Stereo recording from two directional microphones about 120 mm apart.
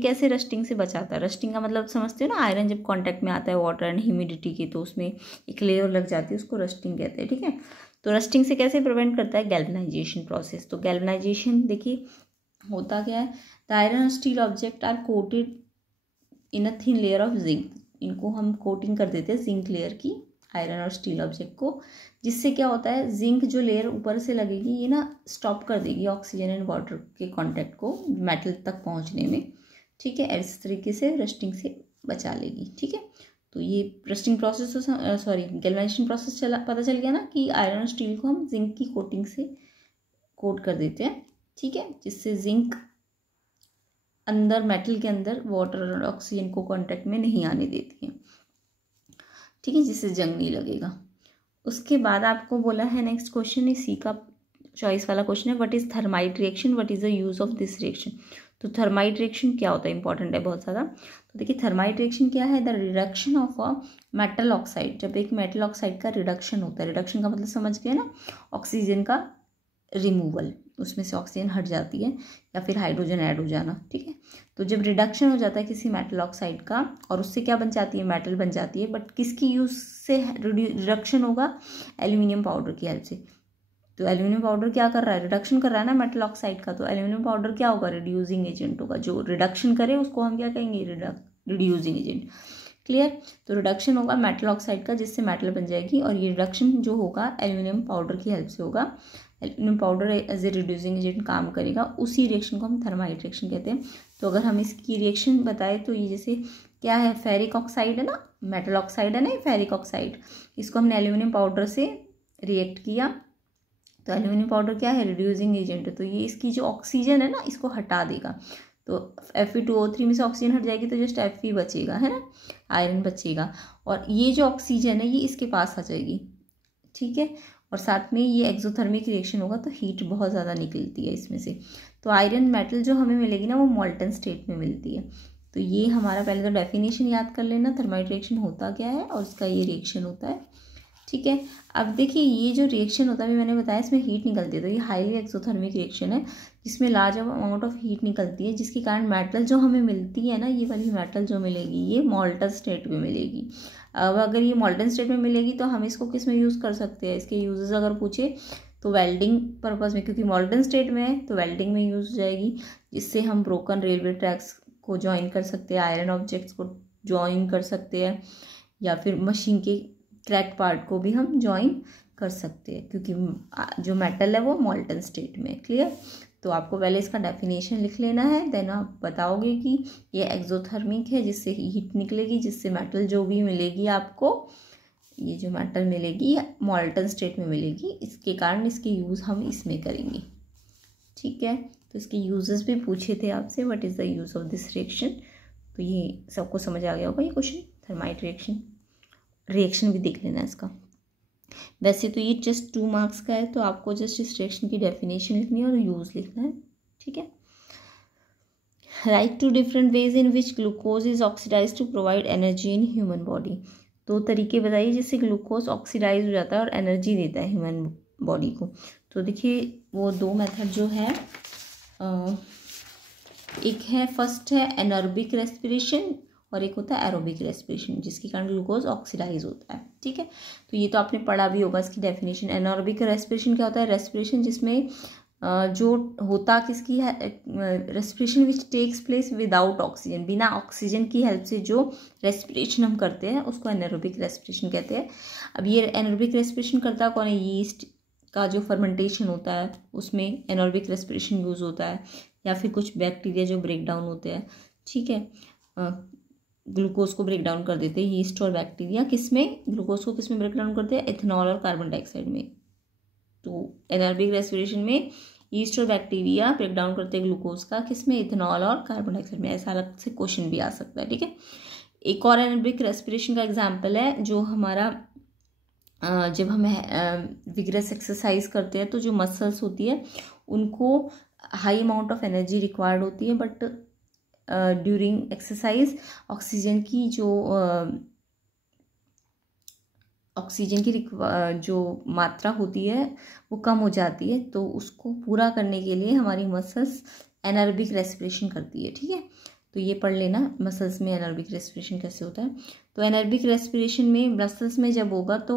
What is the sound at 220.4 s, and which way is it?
Speech, 50° right (ahead or behind).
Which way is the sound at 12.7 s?
40° right (ahead or behind).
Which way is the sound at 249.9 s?
45° right (ahead or behind).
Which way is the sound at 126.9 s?
20° right (ahead or behind).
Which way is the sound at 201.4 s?
25° right (ahead or behind).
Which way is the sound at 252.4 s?
65° right (ahead or behind).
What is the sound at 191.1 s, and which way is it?
Speech, 30° right (ahead or behind).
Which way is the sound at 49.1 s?
35° right (ahead or behind).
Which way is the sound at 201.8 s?
45° right (ahead or behind).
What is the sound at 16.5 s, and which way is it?
Speech, 40° right (ahead or behind).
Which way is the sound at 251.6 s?
50° right (ahead or behind).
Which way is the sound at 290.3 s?
40° right (ahead or behind).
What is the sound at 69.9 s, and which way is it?
A woman's voice, 30° right (ahead or behind).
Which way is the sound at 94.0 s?
35° right (ahead or behind).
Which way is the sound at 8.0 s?
5° right (ahead or behind).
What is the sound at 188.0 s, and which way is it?
A woman's voice, 30° right (ahead or behind).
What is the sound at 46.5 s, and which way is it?
Speech, 25° right (ahead or behind).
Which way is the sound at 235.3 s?
30° right (ahead or behind).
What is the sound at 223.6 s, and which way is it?
Speech, 35° right (ahead or behind).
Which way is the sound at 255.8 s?
65° right (ahead or behind).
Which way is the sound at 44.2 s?
35° right (ahead or behind).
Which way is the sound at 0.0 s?
5° right (ahead or behind).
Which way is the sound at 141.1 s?
30° right (ahead or behind).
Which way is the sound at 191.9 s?
45° right (ahead or behind).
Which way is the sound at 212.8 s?
30° right (ahead or behind).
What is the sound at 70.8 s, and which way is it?
A woman's voice, 30° right (ahead or behind).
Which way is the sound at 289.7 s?
35° right (ahead or behind).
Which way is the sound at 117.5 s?
25° right (ahead or behind).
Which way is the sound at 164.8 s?
30° right (ahead or behind).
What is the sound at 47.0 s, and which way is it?
Speech, 20° right (ahead or behind).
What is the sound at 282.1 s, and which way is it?
Speech, 25° right (ahead or behind).